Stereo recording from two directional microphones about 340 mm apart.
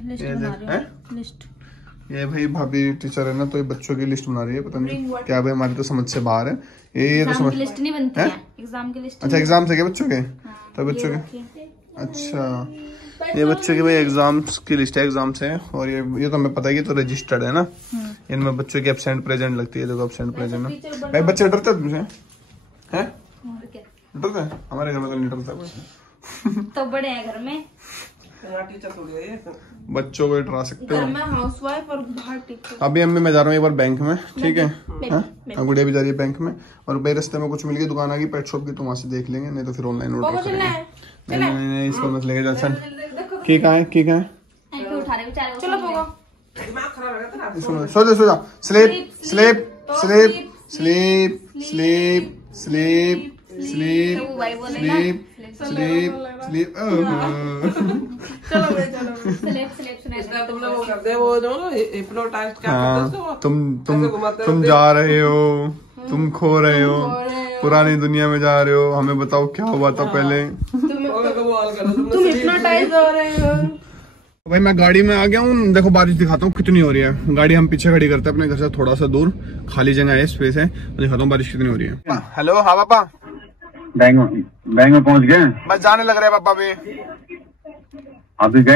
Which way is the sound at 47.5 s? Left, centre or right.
Centre.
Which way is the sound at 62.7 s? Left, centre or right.
Centre.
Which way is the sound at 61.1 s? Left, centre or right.
Centre.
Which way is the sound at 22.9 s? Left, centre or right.
Centre.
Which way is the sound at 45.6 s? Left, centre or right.
Centre.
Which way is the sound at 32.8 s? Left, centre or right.
Centre.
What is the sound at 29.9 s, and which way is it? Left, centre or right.
Speech, centre.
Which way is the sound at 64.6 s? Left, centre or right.
Centre.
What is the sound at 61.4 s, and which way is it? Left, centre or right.
Speech, centre.